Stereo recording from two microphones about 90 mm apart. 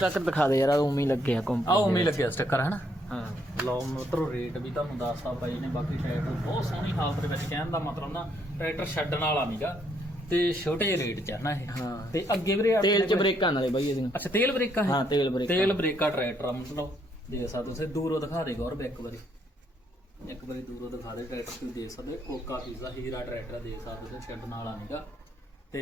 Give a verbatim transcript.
sticker ਦਿਖਾ ਦੇ ਯਾਰ ਉਵੇਂ ਹੀ ਲੱਗਿਆ ਕੰਪਨੀ ਆ ਉਵੇਂ ਹੀ ਲੱਗਿਆ ਸਟicker ਹੈ ਨਾ ਹਾਂ ਲਓ ਮਿੱਤਰੋ ਰੇਟ ਵੀ ਤੁਹਾਨੂੰ ਦੱਸਤਾ ਬਾਈ ਨੇ ਬਾਕੀ ਟਰੈਕਟਰ ਬਹੁਤ ਸੋਹਣੀ ਹਾਲਤ ਦੇ ਵਿੱਚ ਕਹਿਣ ਦਾ ਮਤਲਬ ਨਾ ਟਰੈਕਟਰ ਛੱਡਣ ਵਾਲਾ ਨਹੀਂਗਾ ਤੇ ਛੋਟੇ ਜਿਹੇ ਰੇਟ ਚ ਹੈ ਨਾ ਇਹ ਹਾਂ ਤੇ ਅੱਗੇ ਵੀਰੇ ਤੇਲ ਚ ਬ੍ਰੇਕਾਂ ਨਾਲੇ ਬਾਈ ਇਹਦੀਆਂ ਅੱਛਾ ਤੇਲ ਬ੍ਰੇਕਾਂ ਹਾਂ ਤੇਲ ਬ੍ਰੇਕਾਂ ਤੇਲ ਬ੍ਰੇਕਾਂ ਟਰੈਕਟਰ ਆ ਮਤਲਬ ਦੇਖ ਸਕਦੇ ਤੁਸੀਂ ਦੂਰੋਂ ਦਿਖਾ ਦੇ ਗੌਰਵ ਇੱਕ ਵਾਰੀ ਇੱਕ ਵਾਰੀ ਦੂਰੋਂ ਦਿਖਾ ਦੇ ਟਰੈਕਟਰ ਤੁਸੀਂ ਦੇਖ ਸਕਦੇ ਕੋਕਾ ਪੀਜ਼ਾ ਹੀਰਾ ਟਰੈਕਟਰ ਦੇਖ ਸਕਦੇ ਤੁਸੀਂ ਛੱਡਣ ਵਾਲਾ ਨਹੀਂਗਾ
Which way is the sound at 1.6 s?
45° left (ahead or behind).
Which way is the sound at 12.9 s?
60° left (ahead or behind).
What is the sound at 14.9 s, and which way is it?
Speech, 50° left (ahead or behind).